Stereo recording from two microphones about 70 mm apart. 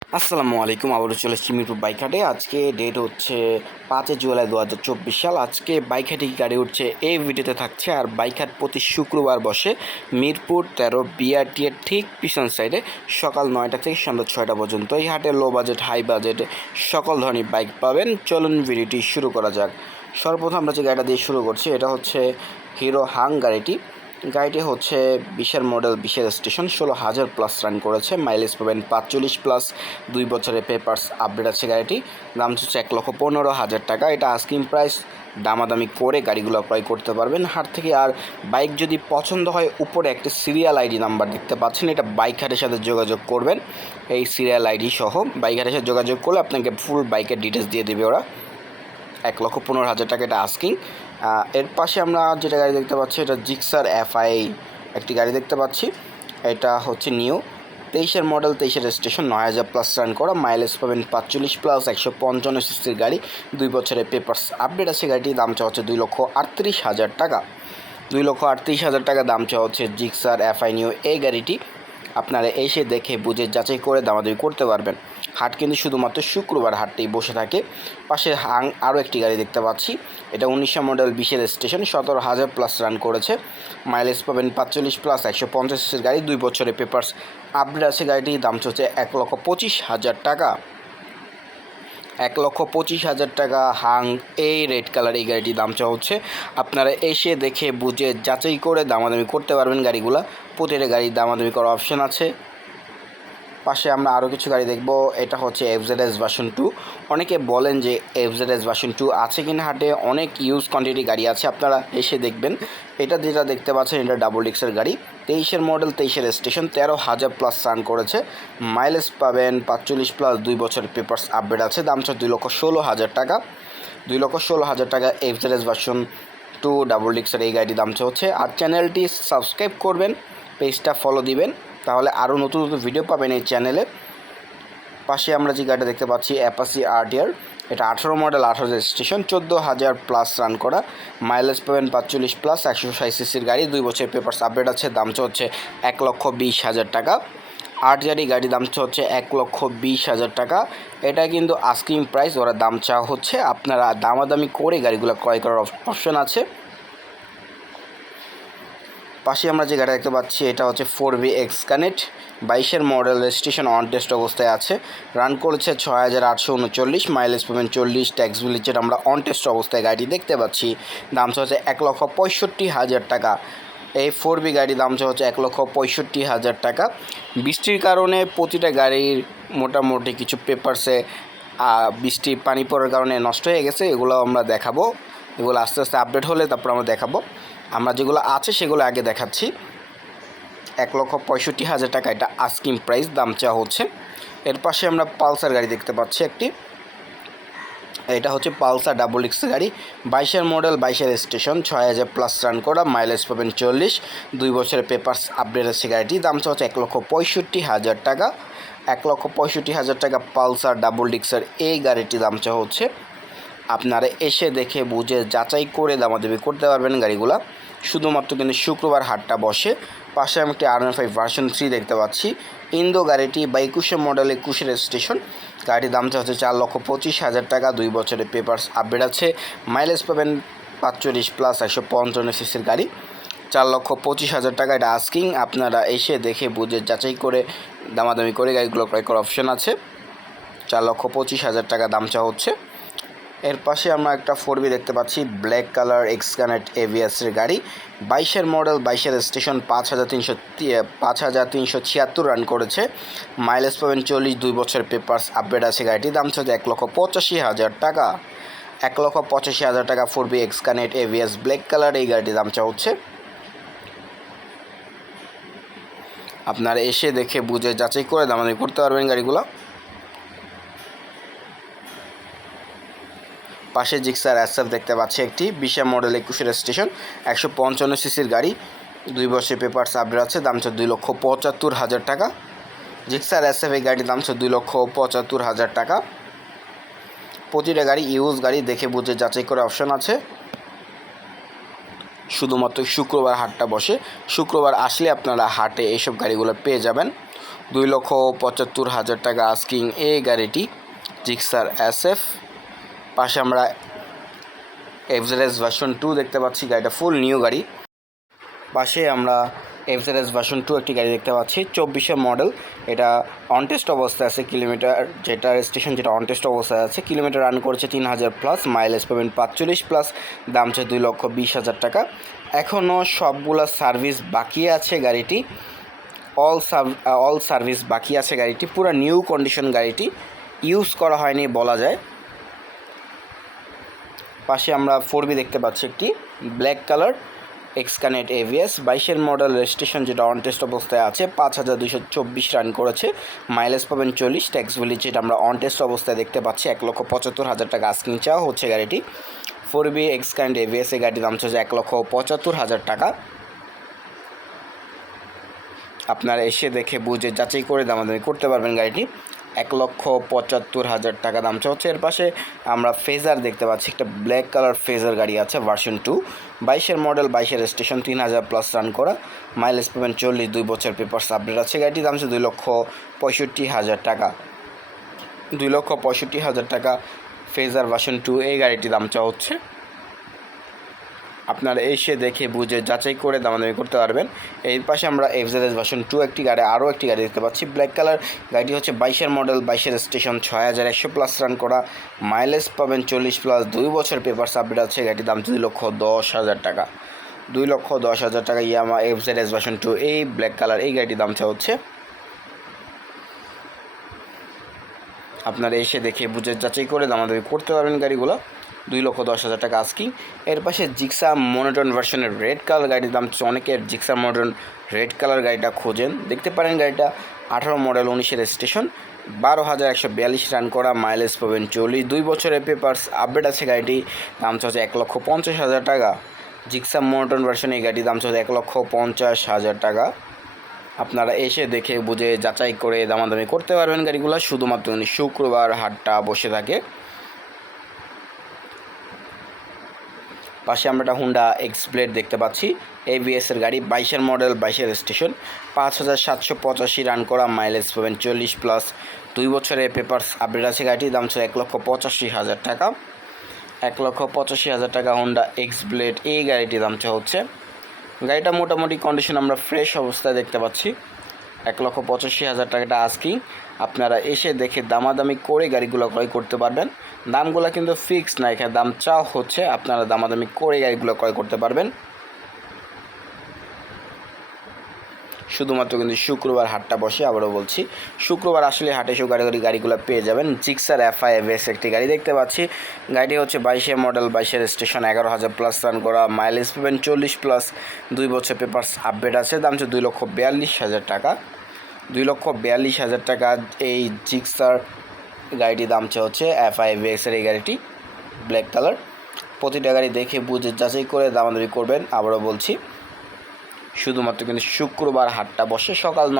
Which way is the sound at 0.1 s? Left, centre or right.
Right.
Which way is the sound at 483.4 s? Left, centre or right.
Right.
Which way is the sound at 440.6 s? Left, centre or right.
Right.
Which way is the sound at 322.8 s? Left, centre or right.
Centre.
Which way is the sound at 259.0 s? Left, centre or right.
Centre.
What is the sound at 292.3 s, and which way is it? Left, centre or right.
Speech, centre.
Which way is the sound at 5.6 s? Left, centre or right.
Centre.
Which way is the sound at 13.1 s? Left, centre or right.
Right.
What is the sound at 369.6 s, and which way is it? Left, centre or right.
Speech, right.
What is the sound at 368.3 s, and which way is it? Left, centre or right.
Speech, right.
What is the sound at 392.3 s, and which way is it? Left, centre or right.
Speech, right.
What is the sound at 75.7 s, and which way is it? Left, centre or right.
Speech, right.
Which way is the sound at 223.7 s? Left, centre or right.
Centre.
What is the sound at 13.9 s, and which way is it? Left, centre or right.
Speech, right.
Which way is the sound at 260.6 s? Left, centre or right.
Centre.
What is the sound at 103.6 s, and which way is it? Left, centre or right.
Speech, right.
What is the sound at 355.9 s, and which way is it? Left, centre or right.
Speech, right.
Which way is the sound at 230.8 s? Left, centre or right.
Centre.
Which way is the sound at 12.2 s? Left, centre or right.
Right.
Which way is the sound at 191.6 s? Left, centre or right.
Centre.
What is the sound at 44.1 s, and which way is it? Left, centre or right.
Speech, centre.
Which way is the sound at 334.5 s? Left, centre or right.
Right.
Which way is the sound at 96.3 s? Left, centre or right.
Centre.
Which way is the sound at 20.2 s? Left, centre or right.
Right.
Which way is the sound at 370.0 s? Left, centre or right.
Centre.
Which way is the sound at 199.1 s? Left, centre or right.
Centre.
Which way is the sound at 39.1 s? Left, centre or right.
Right.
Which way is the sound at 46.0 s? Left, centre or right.
Right.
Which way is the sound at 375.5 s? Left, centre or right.
Right.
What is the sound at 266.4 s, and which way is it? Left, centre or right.
Speech, centre.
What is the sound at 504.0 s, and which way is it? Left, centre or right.
Speech, right.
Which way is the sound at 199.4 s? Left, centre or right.
Centre.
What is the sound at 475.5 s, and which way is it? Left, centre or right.
A man's voice, centre.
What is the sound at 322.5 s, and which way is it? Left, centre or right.
Speech, right.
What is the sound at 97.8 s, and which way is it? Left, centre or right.
Speech, right.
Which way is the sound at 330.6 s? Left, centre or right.
Centre.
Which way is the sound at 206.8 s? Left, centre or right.
Right.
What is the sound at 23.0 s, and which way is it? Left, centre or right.
Speech, right.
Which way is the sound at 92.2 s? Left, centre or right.
Centre.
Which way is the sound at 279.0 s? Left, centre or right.
Centre.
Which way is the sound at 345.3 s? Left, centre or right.
Right.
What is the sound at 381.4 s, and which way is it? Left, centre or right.
Speech, right.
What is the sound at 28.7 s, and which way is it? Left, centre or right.
Speech, right.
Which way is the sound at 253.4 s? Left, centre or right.
Centre.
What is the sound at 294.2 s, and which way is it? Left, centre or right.
Speech, centre.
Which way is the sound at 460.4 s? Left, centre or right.
Right.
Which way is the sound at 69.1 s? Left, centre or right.
Centre.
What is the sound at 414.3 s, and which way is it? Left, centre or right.
Speech, right.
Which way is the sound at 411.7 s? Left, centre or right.
Right.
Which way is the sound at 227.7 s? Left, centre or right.
Centre.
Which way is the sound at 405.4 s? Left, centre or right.
Right.